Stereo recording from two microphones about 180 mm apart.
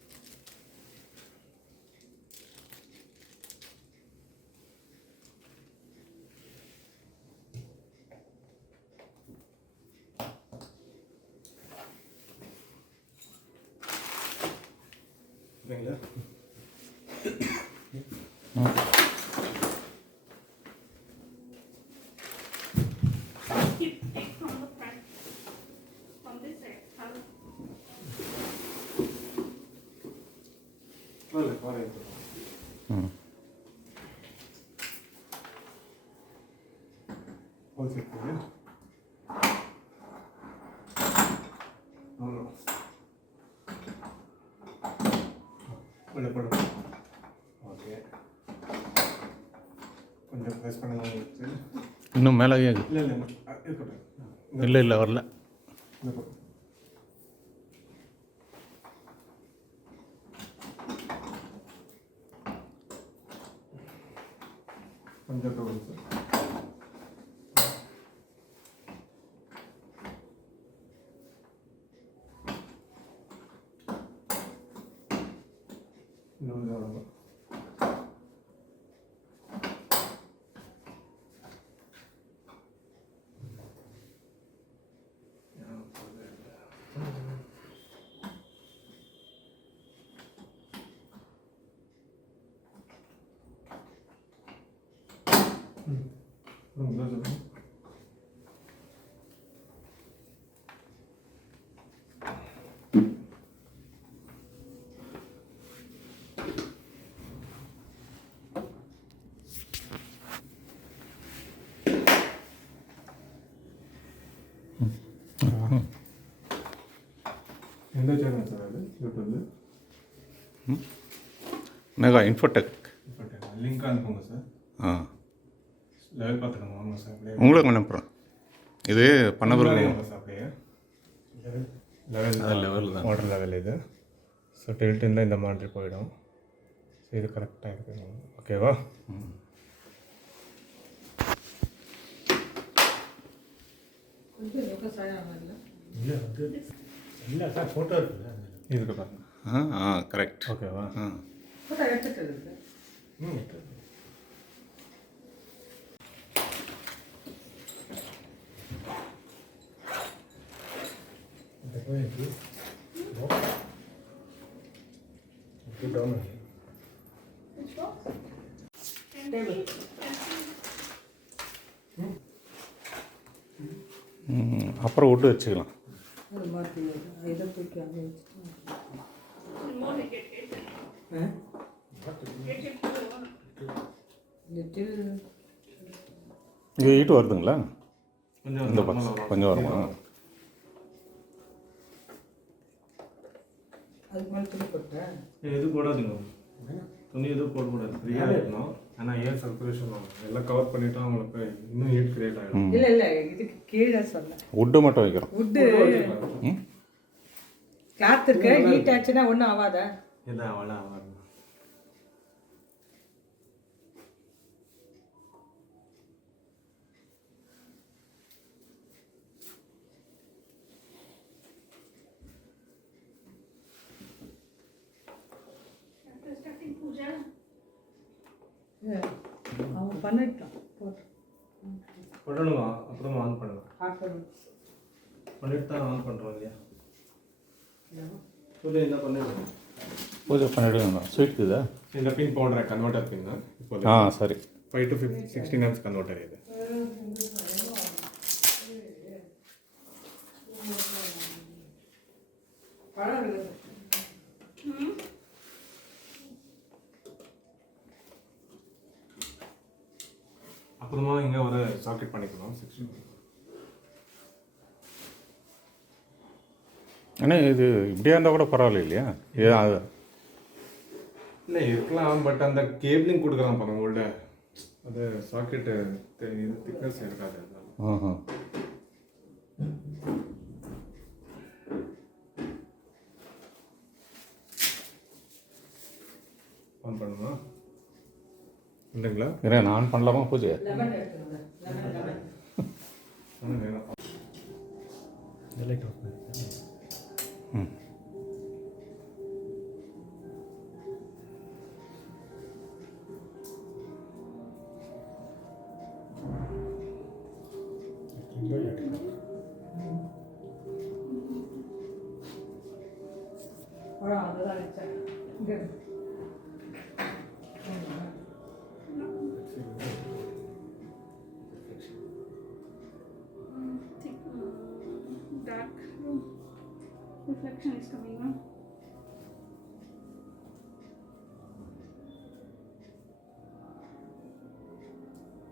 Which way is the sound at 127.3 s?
Centre (ahead or behind).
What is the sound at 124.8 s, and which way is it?
Speech, centre (ahead or behind).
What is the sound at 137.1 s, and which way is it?
Speech, 45° right (ahead or behind).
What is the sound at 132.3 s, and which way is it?
Speech, 15° left (ahead or behind).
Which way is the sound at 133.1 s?
55° right (ahead or behind).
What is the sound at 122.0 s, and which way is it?
Speech, centre (ahead or behind).